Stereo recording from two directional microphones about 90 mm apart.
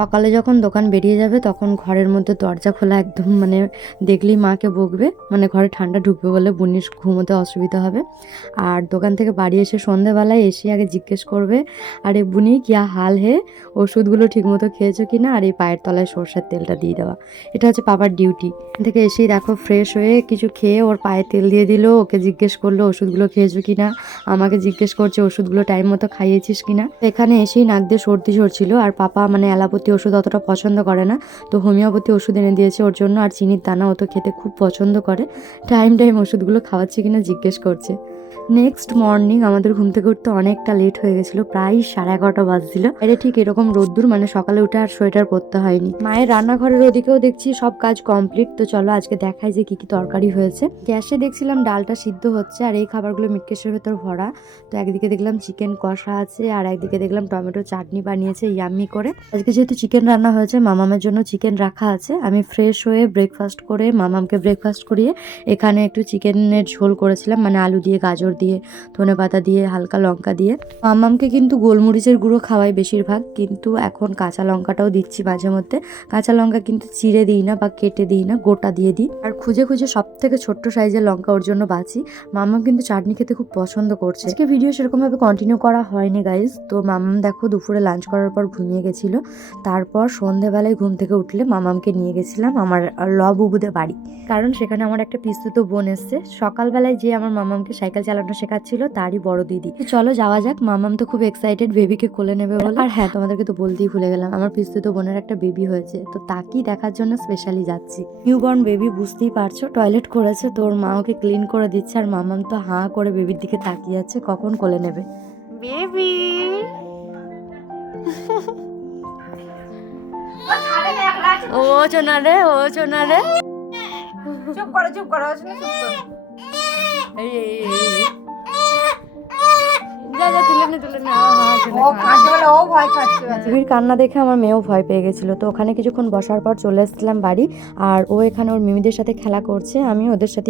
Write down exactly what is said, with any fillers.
সকালে যখন দোকান বেরিয়ে যাবে তখন ঘরের মধ্যে দরজা খোলা একদম মানে দেখলেই মাকে বকবে, মানে ঘরে ঠান্ডা ঢুকবে বলে বুনির ঘুমোতে অসুবিধা হবে। আর দোকান থেকে বাড়ি এসে সন্ধ্যেবেলায় এসে আগে জিজ্ঞেস করবে আরে বুনি কিয়া হাল হে, ওষুধগুলো ঠিকমতো খেয়েছো কি না, আর এই পায়ের তলায় সরষের তেলটা দিয়ে দেওয়া। এটা হচ্ছে বাবার ডিউটি। থেকে এসেই দেখো ফ্রেশ হয়ে কিছু খেয়ে ওর পায়ে তেল দিয়ে দিল, ওকে জিজ্ঞেস করলো ওষুধগুলো খেয়েছো কি না, আমাকে জিজ্ঞেস করছে ওষুধগুলো টাইম মতো খাইয়েছিস কি না। এখানে এসেই নাক দিয়ে সর্দি ঝরছিল, আর পাপা মানে অ্যালোপ্যাথি ওষুধ অতটা পছন্দ করে না, তো হোমিওপ্যাথি ওষুধ এনে দিয়েছে ওর জন্য, আর চিনির দানা ও তো খেতে খুব পছন্দ করে। টাইম টাইম ওষুধগুলো খাওয়াচ্ছে কিনা জিজ্ঞেস করছে। নেক্সট মর্নিং আমাদের ঘুম থেকে উঠতে অনেকটা লেট হয়ে গেছিলো, প্রায় সাড়ে এগারোটা বাজছিল। এটা ঠিক এরকম রোদ্দুর, মানে সকালে উঠে আর সোয়েটার পরতে হয়নি। মায়ের রান্নাঘরের ওদিকেও দেখছি সব কাজ কমপ্লিট, তো চলো আজকে দেখাই যে কি কি তরকারি হয়েছে। গ্যাসে দেখছিলাম ডালটা সিদ্ধ হচ্ছে, আর এই খাবারগুলো মিটকেশের ভেতর ভরা। তো একদিকে দেখলাম চিকেন কষা আছে, আর একদিকে দেখলাম টমেটো চাটনি বানিয়েছে ইয়াম্মি করে। আজকে যেহেতু চিকেন রান্না হয়েছে মামামের জন্য চিকেন রাখা আছে। আমি ফ্রেশ হয়ে ব্রেকফাস্ট করে মামামকে ব্রেকফাস্ট করিয়ে এখানে একটু চিকেনের ঝোল করেছিলাম, মানে আলু দিয়ে গাজর দিয়ে ধনে পাতা দিয়ে হালকা লঙ্কা দিয়ে। মামামকে কিন্তু গোলমরিচের গুঁড়ো খাওয়াই বেশিরভাগ, কিন্তু এখন কাঁচা লঙ্কাটাও দিচ্ছি মাঝে মধ্যে। কাঁচা লঙ্কা কিন্তু চিড়ে দিই না বা কেটে দিই না, গোটা দিয়ে দিই। আর খুঁজে খুঁজে সব থেকে ছোট্ট সাইজের লঙ্কা ওর জন্য বাঁচি। মামাম কিন্তু চাটনি খেতে খুব পছন্দ করছে। আজকে ভিডিও সেরকম ভাবে কন্টিনিউ করা হয়নি গাইজ। তো মামাম দেখো দুপুরে লাঞ্চ করার পর ঘুমিয়ে গেছিল, তারপর সন্ধ্যেবেলায় ঘুম থেকে উঠলে মামামকে নিয়ে গেছিলাম আমার ল বুবুদে বাড়ি, কারণ সেখানে আমার একটা পিস্তুত বোন এসছে। সকালবেলায় যে আমার মামামকে সাইকেল চালানো শেখাচ্ছিল তারই বড় দিদি। চলো যাওয়া যাক। মামাম তো খুব এক্সাইটেড বেবিকে কোলে নেবে বলে। আর হ্যাঁ তোমাদেরকে তো বলতেই ভুলে গেলাম, আমার পিস্তুত বোনের একটা বেবি হয়েছে, তো তাকেই দেখার জন্য স্পেশালি যাচ্ছি। নিউবর্ন বেবি বুঝতেই পারছো, টয়লেট করেছে, তোর মা ওকে ক্লিন করে দিচ্ছে, আর মামাম তো হাঁ করে বেবির দিকে তাকিয়ে আছে কখন কোলে নেবে। বেবি ও চোনা রে, ও চোনা রে, চুপ করো চুপ করো চুপ করো। এই বেবির কান্না দেখে আমার মেয়েও ভয় পেয়ে গেছিল, তো ওখানে কিছুক্ষণ বসার পর চলে এসেছিলাম বাড়ি। আর ও এখানে ওর মিমিদের সাথে খেলা করছে, আমি ওদের সাথে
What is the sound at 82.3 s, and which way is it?
Speech, 25° right (ahead or behind).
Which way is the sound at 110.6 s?
40° right (ahead or behind).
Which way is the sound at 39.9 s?
35° right (ahead or behind).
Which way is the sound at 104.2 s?
20° right (ahead or behind).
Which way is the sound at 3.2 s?
35° right (ahead or behind).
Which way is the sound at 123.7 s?
60° left (ahead or behind).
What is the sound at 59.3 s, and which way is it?
A woman's voice, 55° right (ahead or behind).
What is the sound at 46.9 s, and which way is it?
A woman's voice, 60° right (ahead or behind).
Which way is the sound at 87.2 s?
35° right (ahead or behind).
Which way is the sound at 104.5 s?
30° right (ahead or behind).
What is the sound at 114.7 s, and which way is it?
A woman's voice, 45° right (ahead or behind).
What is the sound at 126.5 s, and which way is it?
Goat, 60° left (ahead or behind).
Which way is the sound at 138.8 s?
60° right (ahead or behind).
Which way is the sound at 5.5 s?
60° right (ahead or behind).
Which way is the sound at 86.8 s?
20° right (ahead or behind).